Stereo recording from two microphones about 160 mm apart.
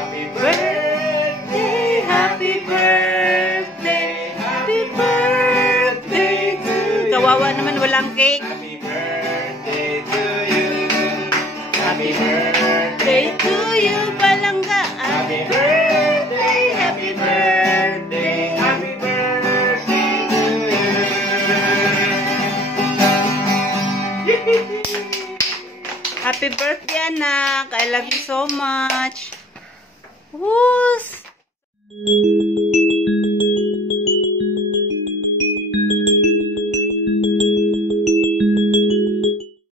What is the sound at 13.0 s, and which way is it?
Music, centre (ahead or behind).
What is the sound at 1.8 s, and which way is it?
Music, centre (ahead or behind).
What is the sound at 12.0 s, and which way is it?
Music, 20° left (ahead or behind).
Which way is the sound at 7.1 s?
5° left (ahead or behind).